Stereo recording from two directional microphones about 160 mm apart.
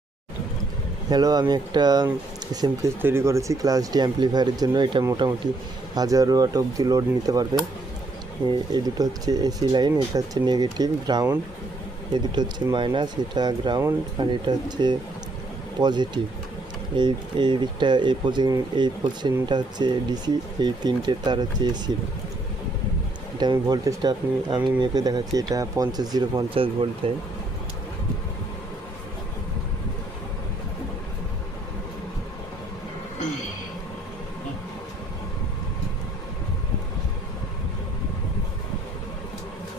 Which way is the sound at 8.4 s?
25° right (ahead or behind).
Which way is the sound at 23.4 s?
25° right (ahead or behind).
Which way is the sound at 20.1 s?
25° right (ahead or behind).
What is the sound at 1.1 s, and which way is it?
Speech, 25° right (ahead or behind).